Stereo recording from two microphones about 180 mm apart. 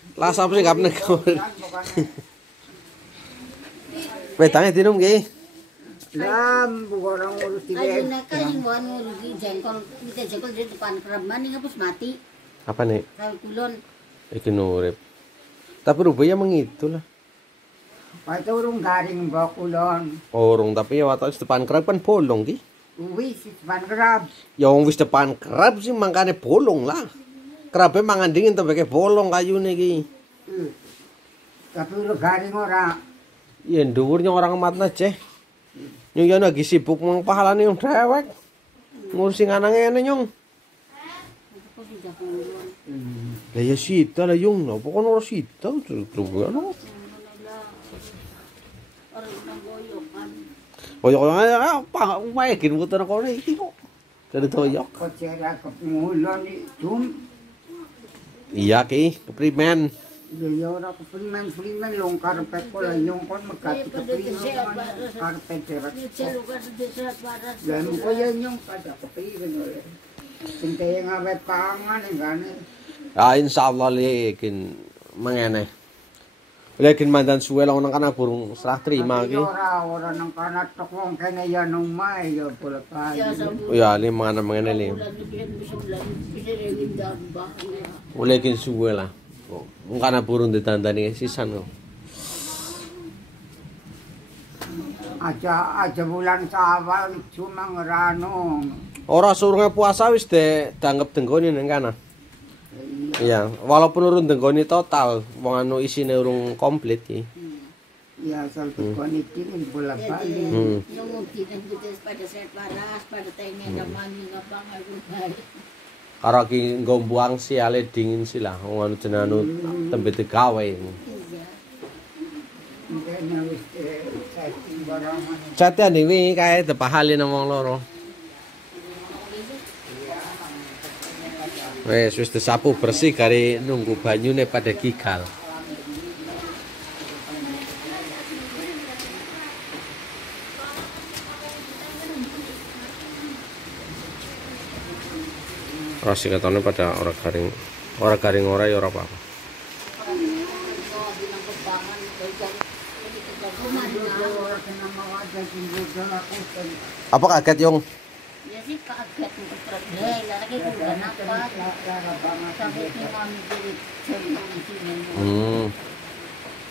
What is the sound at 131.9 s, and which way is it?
Speech, 10° right (ahead or behind).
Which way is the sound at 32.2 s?
5° right (ahead or behind).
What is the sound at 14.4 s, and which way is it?
Speech, centre (ahead or behind).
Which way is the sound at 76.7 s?
10° left (ahead or behind).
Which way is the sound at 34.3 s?
10° left (ahead or behind).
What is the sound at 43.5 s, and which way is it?
Speech, 10° left (ahead or behind).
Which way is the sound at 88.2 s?
10° left (ahead or behind).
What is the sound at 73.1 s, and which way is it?
A man's voice, centre (ahead or behind).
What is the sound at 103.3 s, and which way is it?
Speech, 10° left (ahead or behind).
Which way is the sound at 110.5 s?
15° left (ahead or behind).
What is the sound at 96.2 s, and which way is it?
Speech, 5° right (ahead or behind).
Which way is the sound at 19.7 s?
Centre (ahead or behind).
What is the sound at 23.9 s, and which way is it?
Speech, 5° right (ahead or behind).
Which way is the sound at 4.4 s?
10° right (ahead or behind).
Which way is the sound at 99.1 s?
Centre (ahead or behind).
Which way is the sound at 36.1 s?
Centre (ahead or behind).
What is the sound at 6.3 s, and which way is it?
Speech, 15° left (ahead or behind).